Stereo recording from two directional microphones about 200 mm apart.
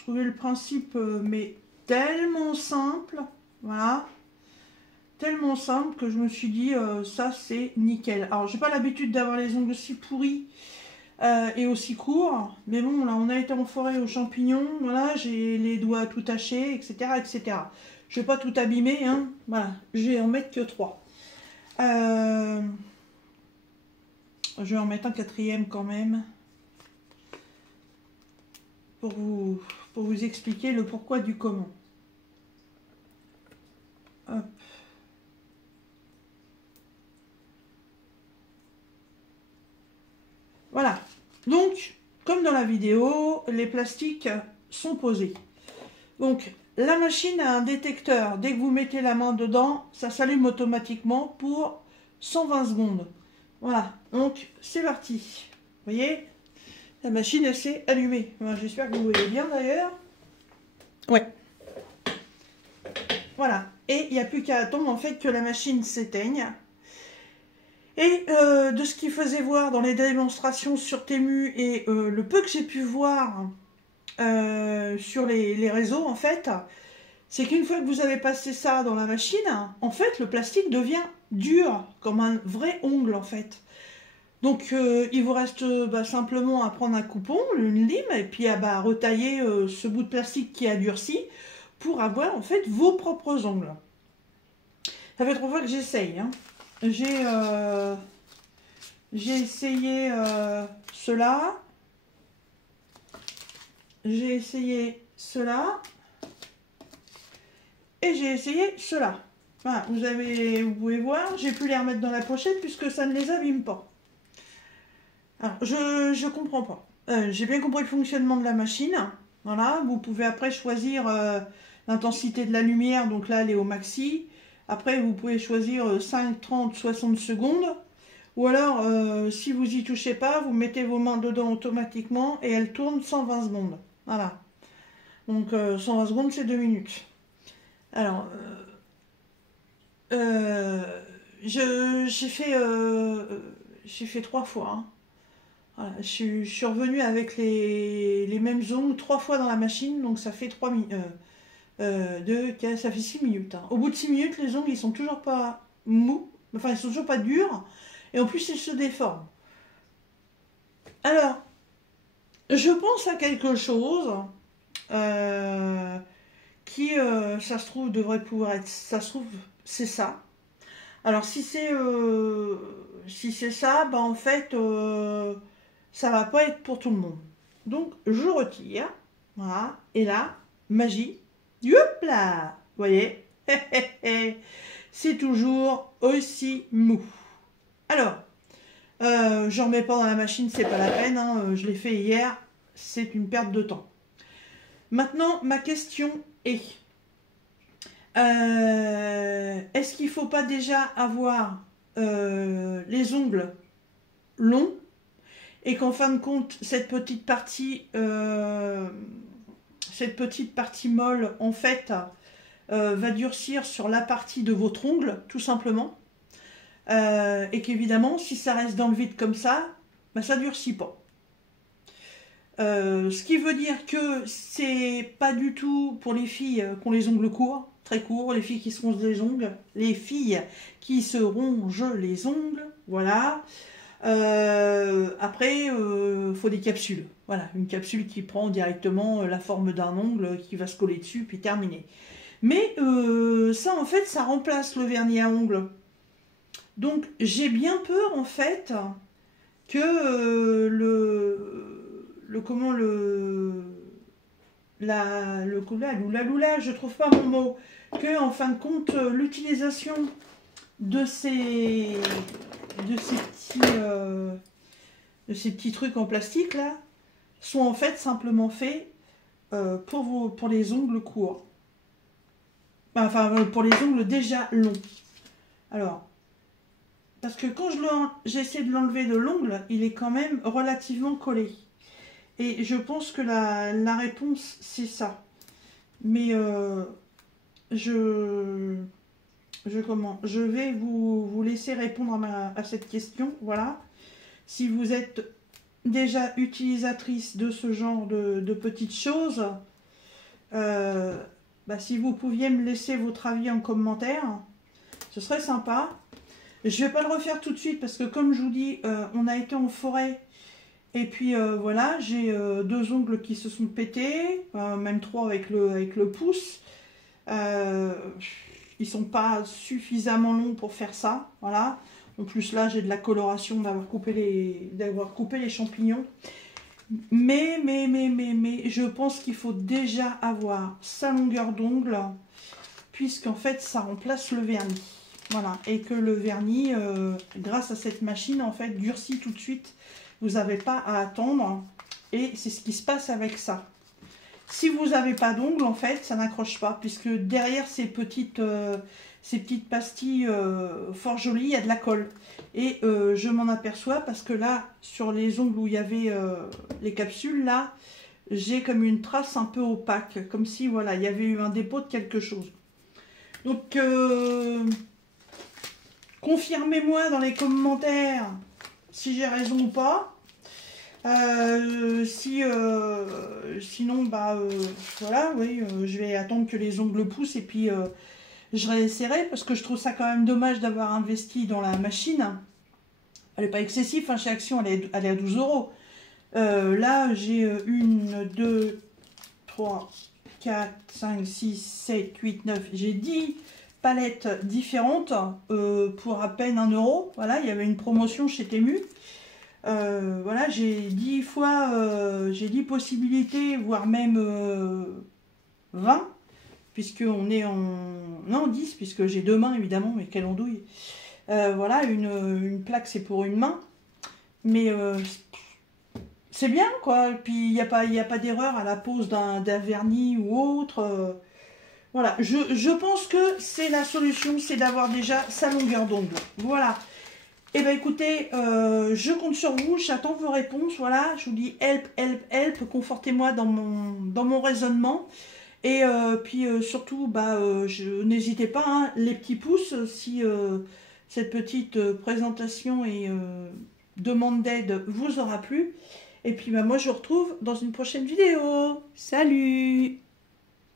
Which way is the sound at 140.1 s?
35° left (ahead or behind).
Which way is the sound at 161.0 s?
35° left (ahead or behind).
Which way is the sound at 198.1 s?
40° left (ahead or behind).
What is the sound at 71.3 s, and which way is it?
Speech, 35° left (ahead or behind).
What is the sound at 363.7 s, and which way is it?
Speech, 40° left (ahead or behind).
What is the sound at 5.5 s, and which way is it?
Speech, 25° left (ahead or behind).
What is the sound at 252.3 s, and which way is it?
Speech, 35° left (ahead or behind).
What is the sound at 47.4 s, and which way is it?
A woman's voice, 30° left (ahead or behind).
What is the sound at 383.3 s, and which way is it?
Speech, 30° left (ahead or behind).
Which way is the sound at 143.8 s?
35° left (ahead or behind).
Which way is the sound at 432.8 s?
35° left (ahead or behind).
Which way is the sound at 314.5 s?
30° left (ahead or behind).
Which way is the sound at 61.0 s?
60° left (ahead or behind).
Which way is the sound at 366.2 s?
30° left (ahead or behind).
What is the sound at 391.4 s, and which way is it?
Speech, 30° left (ahead or behind).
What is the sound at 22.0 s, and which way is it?
Speech, 30° left (ahead or behind).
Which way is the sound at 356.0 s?
30° left (ahead or behind).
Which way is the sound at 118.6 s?
35° left (ahead or behind).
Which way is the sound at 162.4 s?
30° left (ahead or behind).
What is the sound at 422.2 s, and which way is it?
Speech, 35° left (ahead or behind).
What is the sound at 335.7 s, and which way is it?
Speech, 30° left (ahead or behind).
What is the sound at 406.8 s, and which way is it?
Speech, 35° left (ahead or behind).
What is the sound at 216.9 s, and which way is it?
Speech, 35° left (ahead or behind).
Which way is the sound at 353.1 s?
30° left (ahead or behind).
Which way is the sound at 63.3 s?
35° left (ahead or behind).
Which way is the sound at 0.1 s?
25° left (ahead or behind).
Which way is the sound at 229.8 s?
35° left (ahead or behind).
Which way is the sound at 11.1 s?
30° left (ahead or behind).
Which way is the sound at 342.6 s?
30° left (ahead or behind).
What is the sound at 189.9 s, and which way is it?
Speech, 35° left (ahead or behind).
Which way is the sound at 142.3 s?
40° left (ahead or behind).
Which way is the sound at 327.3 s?
30° left (ahead or behind).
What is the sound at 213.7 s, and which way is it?
Speech, 40° left (ahead or behind).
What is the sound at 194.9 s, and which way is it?
Speech, 35° left (ahead or behind).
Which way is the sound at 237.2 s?
35° left (ahead or behind).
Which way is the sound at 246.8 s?
35° left (ahead or behind).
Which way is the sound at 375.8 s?
40° left (ahead or behind).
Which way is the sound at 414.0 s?
30° left (ahead or behind).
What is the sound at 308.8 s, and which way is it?
Speech, 30° left (ahead or behind).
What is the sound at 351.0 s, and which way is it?
Speech, 30° left (ahead or behind).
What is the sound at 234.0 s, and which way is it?
Speech, 40° left (ahead or behind).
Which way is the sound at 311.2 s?
30° left (ahead or behind).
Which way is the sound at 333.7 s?
30° left (ahead or behind).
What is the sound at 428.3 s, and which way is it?
Speech, 35° left (ahead or behind).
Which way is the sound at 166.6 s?
35° left (ahead or behind).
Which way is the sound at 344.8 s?
30° left (ahead or behind).